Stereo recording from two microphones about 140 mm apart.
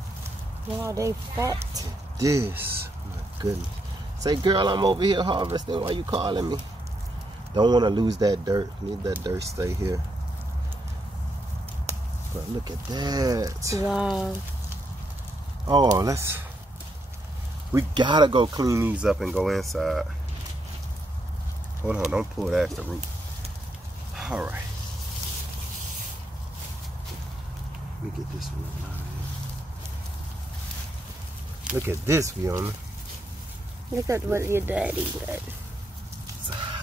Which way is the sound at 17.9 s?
35° right (ahead or behind).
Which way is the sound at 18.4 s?
25° right (ahead or behind).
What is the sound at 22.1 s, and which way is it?
Speech, centre (ahead or behind).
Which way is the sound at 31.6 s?
10° right (ahead or behind).